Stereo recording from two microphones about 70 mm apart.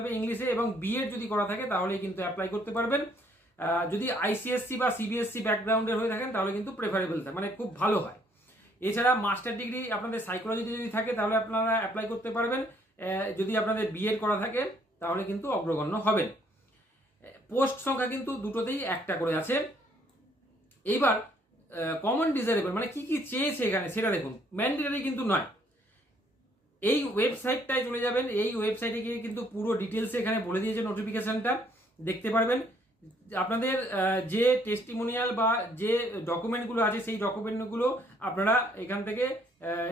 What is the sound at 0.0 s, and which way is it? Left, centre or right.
Speech, left.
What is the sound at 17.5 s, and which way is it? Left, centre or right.
Speech, left.